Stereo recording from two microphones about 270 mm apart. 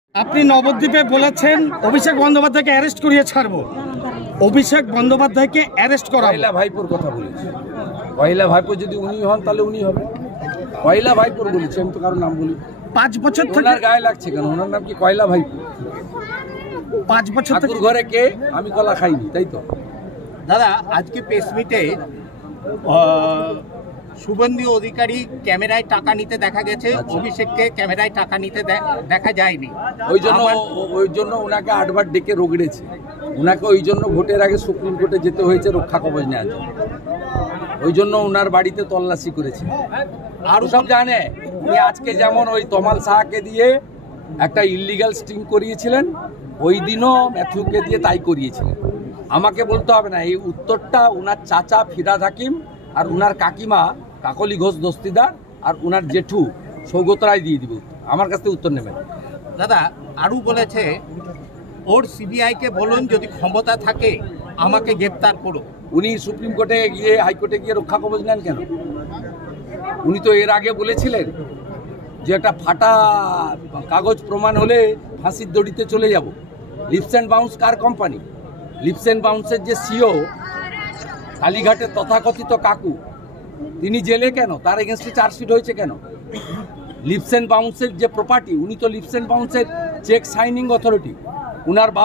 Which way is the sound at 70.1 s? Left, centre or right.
Centre.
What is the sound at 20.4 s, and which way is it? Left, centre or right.
Speech, left.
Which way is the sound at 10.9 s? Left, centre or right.
Centre.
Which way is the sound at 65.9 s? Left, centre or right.
Centre.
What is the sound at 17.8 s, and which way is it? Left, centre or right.
A man's voice, centre.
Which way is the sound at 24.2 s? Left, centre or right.
Left.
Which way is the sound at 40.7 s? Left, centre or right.
Centre.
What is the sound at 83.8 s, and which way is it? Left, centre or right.
A man's voice, centre.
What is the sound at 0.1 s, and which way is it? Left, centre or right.
Speech, left.